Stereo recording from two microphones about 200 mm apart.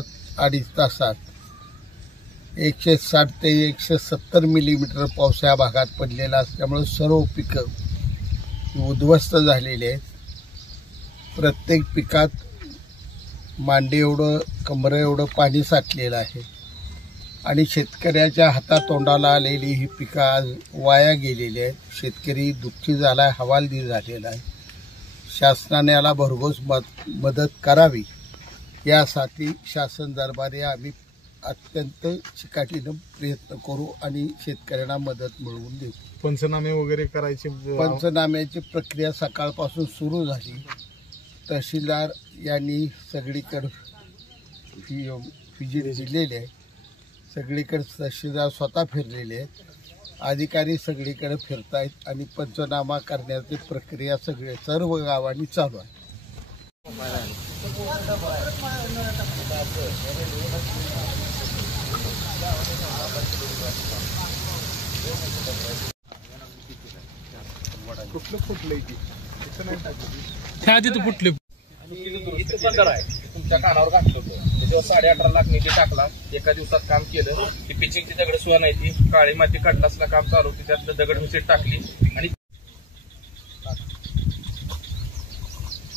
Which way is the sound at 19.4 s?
30° left (ahead or behind).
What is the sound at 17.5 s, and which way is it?
Speech, 30° left (ahead or behind).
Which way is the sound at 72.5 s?
30° right (ahead or behind).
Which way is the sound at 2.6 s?
30° left (ahead or behind).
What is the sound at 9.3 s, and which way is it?
Speech, 30° left (ahead or behind).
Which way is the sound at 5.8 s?
30° left (ahead or behind).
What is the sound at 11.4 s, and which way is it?
Speech, 30° left (ahead or behind).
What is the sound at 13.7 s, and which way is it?
Speech, 30° left (ahead or behind).